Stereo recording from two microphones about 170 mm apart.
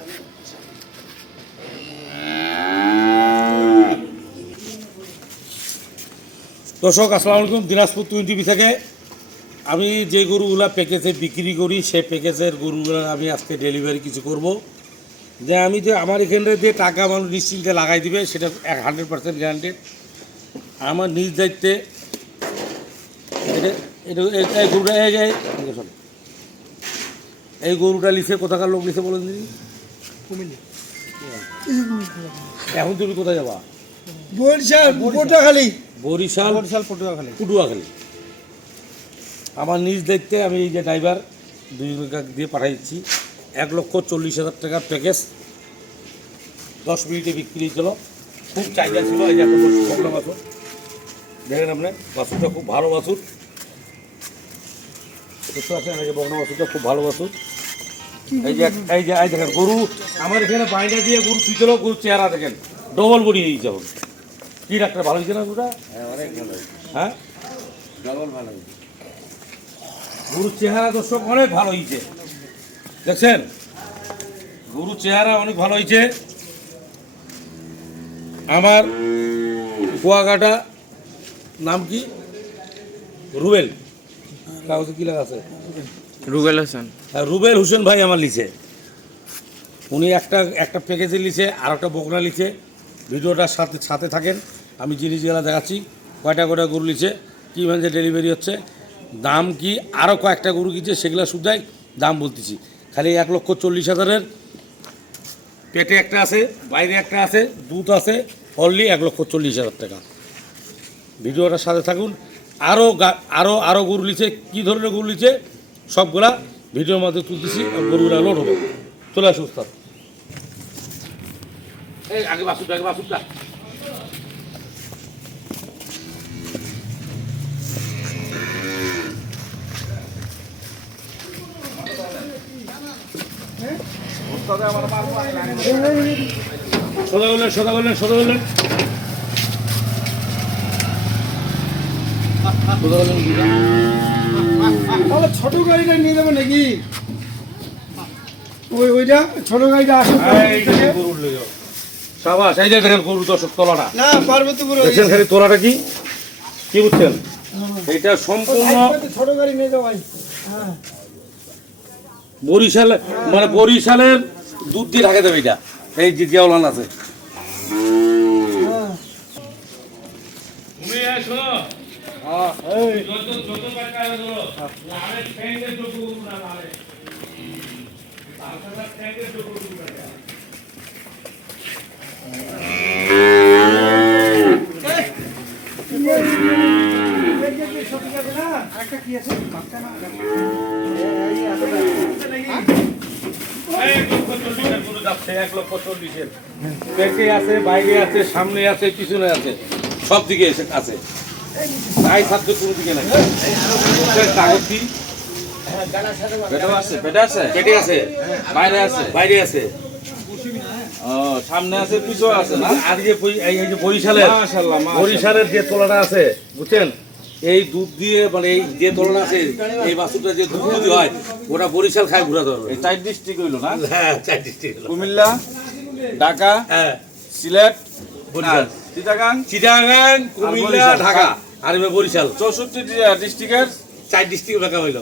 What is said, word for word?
দর্শক আসসালামু আলাইকুম, দিনাজপুর টুইন টিভি থেকে আমি যে গরুগুলা প্যাকেজে বিক্রি করি সেই প্যাকেজের গরুগুলো আমি আজকে ডেলিভারি কিছু করব। যে আমি যে আমার এখানে যে টাকা মানুষ নিশ্চিন্তে লাগাই দিবে সেটা এক হান্ড্রেড পার্সেন্ট গ্যারান্টেড। আমার নিজ দায়িত্বে এটা এই গরুটা এই গরুটা লিখে কোথাকার লোক লিখে বলেন দিন। এখন তুমি কোথায় যাবা? বরিশাল পটুয়াখালী। বরিশাল বরিশাল পটুয়াখালী পটুয়াখালী আমার নিজ দায়িত্বে আমি এই যে ড্রাইভার দুই দিয়ে পাঠাইছি। এক লক্ষ চল্লিশ হাজার টাকার প্যাকেজ দশ মিনিটে বিক্রি ছিল। খুব চাহিদা ছিল। এই যে একটা প্রবলেম বাছুর দেখেন আপনি, বাছুরটা খুব ভালো বাছুর। বুঝতে পারছেন? এই যে বকনা বাছুরটা খুব ভালো বাছুর। এই যে এই যে এই দেখেন গরু আমার এখানে বাইনা দিয়ে গরু ছিল। গরুর চেহারা দেখেন ডবল বডি হয়ে যাবে। কি ডাক্তার ভালো হয়েছে না গরুটা? হ্যাঁ অনেক ভালো হয়েছে। হ্যাঁ ডবল ভালো হয়েছে। গরুর চেহারা দর্শক অনেক ভালো হয়েছে। দেখছেন গরুর চেহারা অনেক ভালো হয়েছে। আমার কুয়াকাটা নাম কি? রুবেল। কাগজে কি লেখা আছে? রুবেল হোসেন। হ্যাঁ রুবেল হোসেন ভাই আমার লিখে। উনি একটা একটা প্যাকেজে লিখে আর একটা বকনা লিখে। ভিডিওটার সাথে সাথে থাকেন, আমি জিনিসগুলো দেখাচ্ছি। কয়টা কয়টা গরু লিখে, কী মানে ডেলিভারি হচ্ছে, দাম কি, আরও কয়েকটা গরু কিনছে সেগুলো শুধাই দাম বলতেছি। খালি এক লক্ষ চল্লিশ হাজারের পেটে একটা আছে, বাইরে একটা আছে, দুধ আছে, অনলি এক লক্ষ চল্লিশ হাজার টাকা। ভিডিওটার সাথে থাকুন। আরও আরও আরও গরু লিখে, কী ধরনের গরু লিখে সবগুলা ভিডিওর মধ্যে তুলতেছি। গরুগুলা লোড হবে। চলে আসুন উস্তাদ। এই আগে বাসুরটা আগে বাসুরটা সোজা বললেন সোজা বললেন সোজা বললেন সোজা বললেন ছোট গাড়িটা নিয়ে যাবে নাকি? ওই ওইটা ছোট গাড়িটা আসে গরুর লেগে সাবাস। এই যে দেখেন গরু দর্শক তলাটা না পার্বতীপুর দেখছেন, খালি তলাটা কি কি বুঝছেন? এটা সম্পূর্ণ ছোট গাড়ি নিয়ে যাও ভাই। হ্যাঁ বরিশালে মানে বরিশালের দুধ দিয়ে ঢাকা দেবে এটা। এই যে জিয়াউলান আছে। কি আছে এক লক্ষ চল্লিশের পেটে আছে, বাইরে আছে, সামনে আছে, পিছনে আছে, সব দিকে আছে। তাই সাধ্য কোনো দিকে নাই। কাগজ কি পেটে আছে, পেটে আছে, বাইরে আছে, বাইরে আছে, সামনে আছে, পিছনে আছে না। আজকে এই যে বরিশালের বরিশালের যে তোলাটা আছে বুঝছেন, এই দুধ দিয়ে মানে এই যে তোলনা আছে এই বাছুরটা যে দুধ যদি হয় ওটা বরিশাল খায় ঘুরা ধরবে। এই চার ডিস্ট্রিক্ট হইলো না? হ্যাঁ চার ডিস্ট্রিক্ট, কুমিল্লা, ঢাকা, হ্যাঁ সিলেট, বরিশাল, চিটাগাং, চিটাগাং, কুমিল্লা, ঢাকা আর বরিশাল। চৌষট্টি ডিস্ট্রিক্টের চার ডিস্ট্রিক্ট ঢাকা হইলো।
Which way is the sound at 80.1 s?
40° left (ahead or behind).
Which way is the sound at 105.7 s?
90° left.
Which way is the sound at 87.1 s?
35° left (ahead or behind).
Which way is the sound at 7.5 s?
50° left (ahead or behind).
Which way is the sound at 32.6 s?
10° left (ahead or behind).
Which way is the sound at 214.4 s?
30° right (ahead or behind).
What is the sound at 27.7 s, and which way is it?
A man's voice, 15° left (ahead or behind).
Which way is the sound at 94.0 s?
45° left (ahead or behind).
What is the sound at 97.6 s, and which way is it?
A man's voice, 30° left (ahead or behind).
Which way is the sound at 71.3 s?
75° left (ahead or behind).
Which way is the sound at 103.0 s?
5° right (ahead or behind).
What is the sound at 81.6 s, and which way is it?
A man's voice, 35° left (ahead or behind).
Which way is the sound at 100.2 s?
25° left (ahead or behind).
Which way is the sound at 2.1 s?
80° left.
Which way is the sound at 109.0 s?
5° left (ahead or behind).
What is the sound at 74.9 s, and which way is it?
Speech, 90° left.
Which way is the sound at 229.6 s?
15° left (ahead or behind).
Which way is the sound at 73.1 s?
90° left.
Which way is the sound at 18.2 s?
35° left (ahead or behind).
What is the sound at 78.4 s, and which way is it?
Speech, 70° left (ahead or behind).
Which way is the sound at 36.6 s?
40° left (ahead or behind).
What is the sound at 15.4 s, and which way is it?
A man's voice, 40° left (ahead or behind).